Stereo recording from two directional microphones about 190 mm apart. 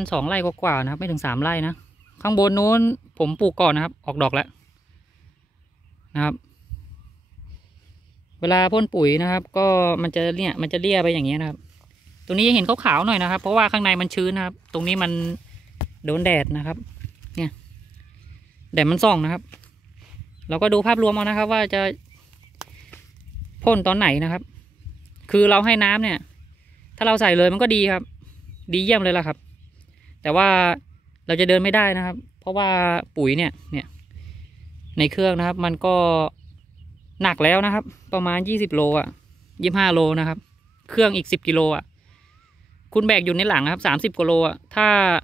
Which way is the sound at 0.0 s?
5° left (ahead or behind).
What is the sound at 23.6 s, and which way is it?
Speech, 10° left (ahead or behind).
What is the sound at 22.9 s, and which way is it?
Walk, 10° left (ahead or behind).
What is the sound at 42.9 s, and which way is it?
Speech, 5° left (ahead or behind).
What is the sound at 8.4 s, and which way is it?
Speech, 20° left (ahead or behind).